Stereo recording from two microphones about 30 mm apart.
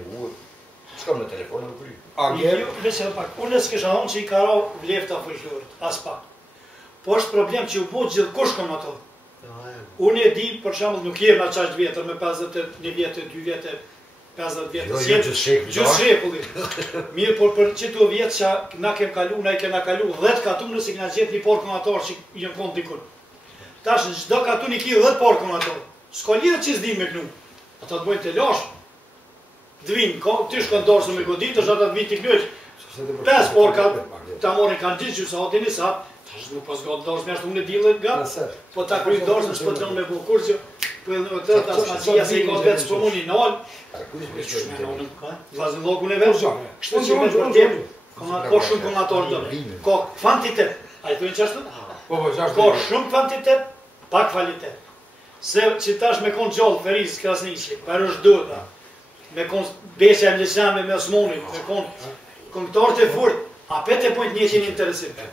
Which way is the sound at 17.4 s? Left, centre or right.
Centre.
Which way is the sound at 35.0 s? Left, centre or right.
Centre.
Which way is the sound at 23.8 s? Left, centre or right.
Centre.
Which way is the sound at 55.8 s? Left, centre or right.
Centre.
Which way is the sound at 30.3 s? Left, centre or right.
Right.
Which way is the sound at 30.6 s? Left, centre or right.
Centre.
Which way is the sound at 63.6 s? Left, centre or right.
Centre.